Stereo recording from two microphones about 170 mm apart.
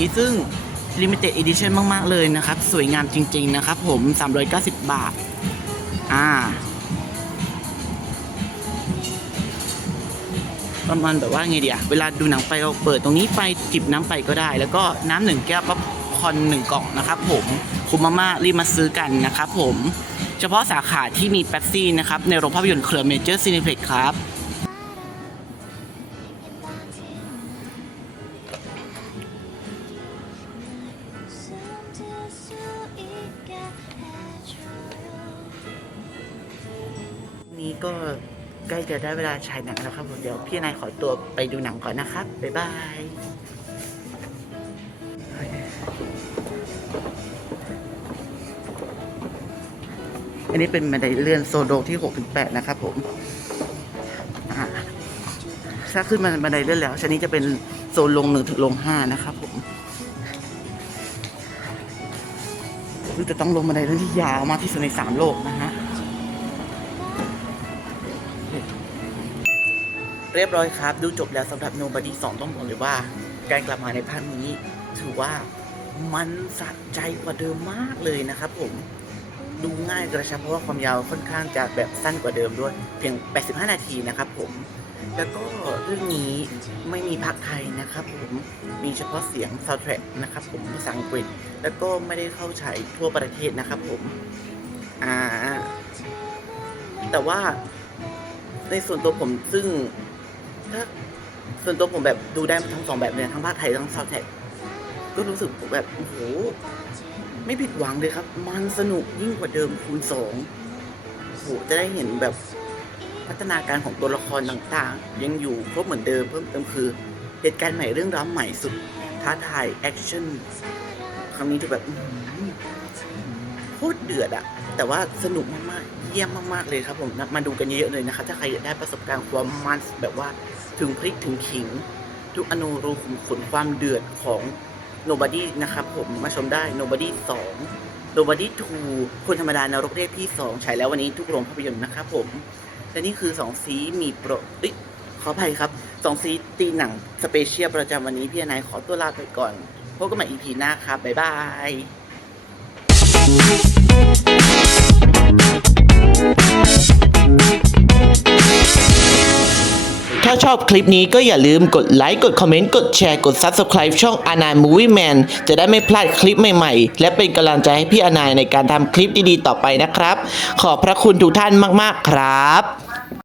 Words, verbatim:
ซึ่ง Limited Edition มากๆเลยนะครับสวยงามจริงๆนะครับผมสามร้อยเก้าสิบบาทอ่าประมาณแบบว่าไงเดียเวลาดูหนังไปเราเปิดตรงนี้ไปจิบน้ำไปก็ได้แล้วก็น้ำหนึ่งแก้วป๊อปคอร์นหนึ่งกล่องนะครับผมคุ้มมากๆรีบมาซื้อกันนะครับผมเฉพาะสาขาที่มีเป๊ปซี่นะครับในโรงภาพยนตร์เครือเมเจอร์ซีนิเพล็กซ์ครับนี้ก็ใกล้จะได้เวลาฉายหนังแล้วครับผมเดี๋ยวพี่นายขอตัวไปดูหนังก่อนนะครับบ๊ายบายอันนี้เป็นบันไดเลื่อนโซนโดที่ หกถึงแปด นะครับผมถ้าขึ้นมาบันไดเลื่อนแล้วชั้นนี้จะเป็นโซนลงหนึ่งถึงลงห้านะครับผมคือจะต้องลงบันไดเลื่อนที่ยาวมากที่สุดในสามโลกนะฮะเรียบร้อยครับดูจบแล้วสำหรับ Nobody สองต้องบอกเลยว่าการกลับมาในภาคนี้ถือว่ามันสะใจกว่าเดิมมากเลยนะครับผมดูง่ายกระชับเพราะว่าความยาวค่อนข้างจะแบบสั้นกว่าเดิมด้วยเพียงแปดสิบห้านาทีนะครับผมแล้วก็เรื่องนี้ไม่มีภาคไทยนะครับผมมีเฉพาะเสียง soundtrack นะครับผมภาษาอังกฤษแล้วก็ไม่ได้เข้าฉายทั่วประเทศนะครับผมอ่าแต่ว่าในส่วนตัวผมซึ่งถ้าส่วนตัวผมแบบดูได้ทั้งสองแบบเลยทั้งภาคไทยทั้งซาวด์แทร็กก็รู้สึกแบบโอ้โหไม่ผิดหวังเลยครับมันสนุกยิ่งกว่าเดิมคูณสองโอ้โหจะได้เห็นแบบพัฒนาการของตัวละครต่างๆยังอยู่ครบเหมือนเดิมเพิ่มเติมคือเหตุการณ์ใหม่เรื่องราวใหม่สุดท้าทายแอคชั่นครั้งนี้จะแบบโคตรเดือดอะแต่ว่าสนุกมากๆเยี่ยมมากๆเลยครับผมมาดูกันเยอะๆเลยนะครับถ้าใครอยากได้ประสบการณ์ความมันแบบว่าถึงพริกถึงขิงทุกอนูรูขุมขนความเดือดของ Nobody นะครับผมมาชมได้ Nobody สอง Nobody ทู คนธรรมดานรกเทพที่สองฉายแล้ววันนี้ทุกโรงภาพยนตร์นะครับผมและนี่คือสองสีมีโปรเอ้ยขออภัยครับสองสีตีหนังสเปเชียลประจำวันนี้พี่นายขอตัวลาไปก่อนพบกันใหม่ อี พี หน้าครับบ๊ายบายถ้าชอบคลิปนี้ก็อย่าลืมกดไลค์กดคอมเมนต์กดแชร์กด ซับสไครบ์ ช่องอานายมูวี่แมนจะได้ไม่พลาดคลิปใหม่ๆและเป็นกำลังใจให้พี่อานายในการทำคลิปดีๆต่อไปนะครับขอบพระคุณทุกท่านมากๆครับ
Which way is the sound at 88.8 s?
10° left (ahead or behind).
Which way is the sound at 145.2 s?
10° left (ahead or behind).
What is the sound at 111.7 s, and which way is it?
Speech, 10° left (ahead or behind).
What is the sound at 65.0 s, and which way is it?
Music, 5° left (ahead or behind).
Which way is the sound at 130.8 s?
10° left (ahead or behind).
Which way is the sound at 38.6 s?
10° left (ahead or behind).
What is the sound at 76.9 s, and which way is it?
Speech, 10° left (ahead or behind).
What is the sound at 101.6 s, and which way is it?
Speech, 10° left (ahead or behind).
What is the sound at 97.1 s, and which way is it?
Speech, 10° left (ahead or behind).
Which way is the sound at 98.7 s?
10° left (ahead or behind).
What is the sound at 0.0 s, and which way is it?
Speech, 5° left (ahead or behind).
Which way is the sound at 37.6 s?
10° left (ahead or behind).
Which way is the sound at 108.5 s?
10° left (ahead or behind).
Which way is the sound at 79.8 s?
10° left (ahead or behind).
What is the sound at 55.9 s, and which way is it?
Speech, 15° left (ahead or behind).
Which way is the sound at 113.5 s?
10° left (ahead or behind).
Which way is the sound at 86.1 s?
10° left (ahead or behind).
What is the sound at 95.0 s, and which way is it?
Music, 10° left (ahead or behind).